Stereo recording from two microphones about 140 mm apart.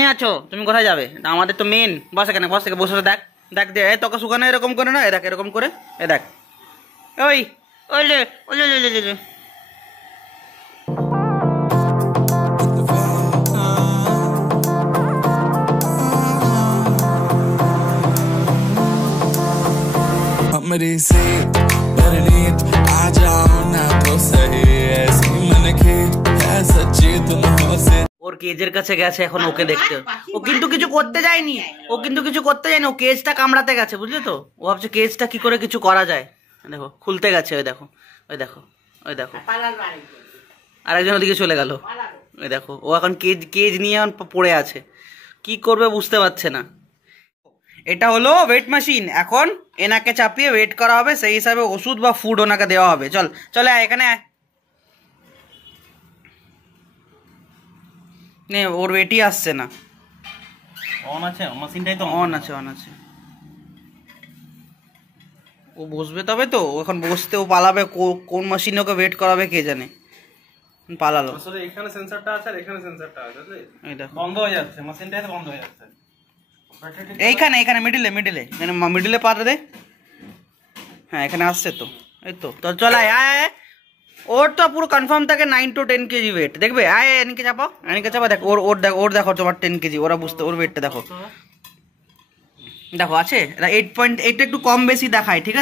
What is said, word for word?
আছো তুমি কোথায় যাবে? আমাদের তো মেন বস এখানে, বস থেকে বসে দেখ দেখ দে তোকে শুকানো এরকম করে না, এ দেখ এরকম করে, এ দেখ ওই ওই লে ওই লে লে লে मेरी से परनीत आ जाओ ना तो सही ऐसी मन की है सच्ची तुम हो से ওর কেজের কাছে গেছে এখন ওকে দেখতে। ও কিন্তু কিছু করতে যায়নি, ও কিন্তু কিছু করতে যায়নি, ও কেজটা কামড়াতে গেছে বুঝলে তো। ও ভাবছে কেজটা কি করে কিছু করা যায়, দেখো খুলতে গেছে। ওই দেখো ওই দেখো ওই দেখো আরেকজন ওদিকে চলে গেল। ওই দেখো ও এখন কেজ কেজ নিয়ে এখন পড়ে আছে, কি করবে বুঝতে পারছে না। এটা হলো ওয়েট মেশিন, এখন এনাকে চাপিয়ে ওয়েট করা হবে, সেই হিসাবে ওষুধ বা ফুড ওনাকে দেওয়া হবে। চল চলে আয় এখানে আয়, নে ওর ওয়েটই আসছে না। অন আছে মেশিনটাই তো অন আছে অন আছে ও বসবে তবে তো, এখন বসতে ও পালাবে, কোন মেশিনে ওকে ওয়েট করাবে কে জানে, পালালো। আসলে এখানে সেন্সরটা আছে আর এখানে সেন্সরটা আছে, এই দেখো বন্ধ হয়ে যাচ্ছে মেশিনটাই তো বন্ধ হয়ে যাচ্ছে। এইখানে এখানে মিডিলে মিডিলে মানে মিডিলে পারে দে, হ্যাঁ এখানে আসছে তো, এই তো তো চল আয় আয়। ওর তো পুরো কনফার্ম থাকে nine two ten KG wait, দেখবে আয় এনকে চাপাও এনকে চাপা দেখ ওর ওর দেখো ওর দেখো তোমার টেন কেজি, ওরা বুঝতে ওর ওয়েটটা দেখো দেখো আছে এইট পয়েন্ট এইট, একটু কম বেশি দেখায় ঠিক আছে।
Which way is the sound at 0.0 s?
15° right (ahead or behind).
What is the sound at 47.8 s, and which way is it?
Speech, 10° right (ahead or behind).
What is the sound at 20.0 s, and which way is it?
Music, centre (ahead or behind).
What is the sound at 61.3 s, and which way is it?
Speech, 20° right (ahead or behind).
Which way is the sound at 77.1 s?
5° right (ahead or behind).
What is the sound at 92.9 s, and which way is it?
Speech, 10° right (ahead or behind).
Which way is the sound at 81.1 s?
5° right (ahead or behind).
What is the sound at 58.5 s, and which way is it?
Speech, 10° right (ahead or behind).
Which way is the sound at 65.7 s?
5° right (ahead or behind).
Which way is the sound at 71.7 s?
10° right (ahead or behind).